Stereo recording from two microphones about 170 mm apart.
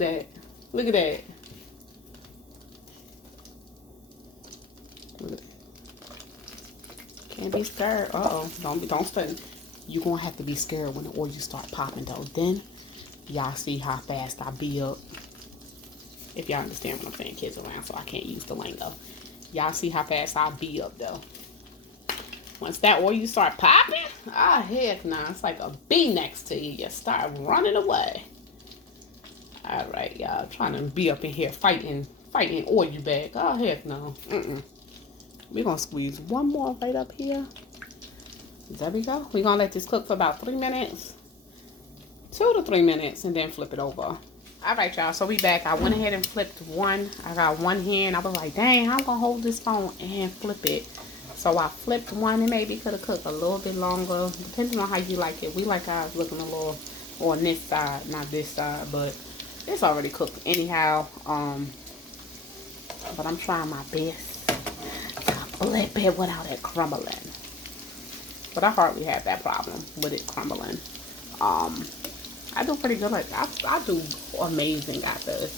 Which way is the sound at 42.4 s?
40° left (ahead or behind).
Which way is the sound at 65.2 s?
20° left (ahead or behind).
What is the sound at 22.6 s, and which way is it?
Speech, 40° left (ahead or behind).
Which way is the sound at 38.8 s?
30° left (ahead or behind).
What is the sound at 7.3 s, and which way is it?
Speech, 25° left (ahead or behind).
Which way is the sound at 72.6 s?
20° left (ahead or behind).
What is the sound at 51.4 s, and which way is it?
Speech, 20° left (ahead or behind).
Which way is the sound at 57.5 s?
20° left (ahead or behind).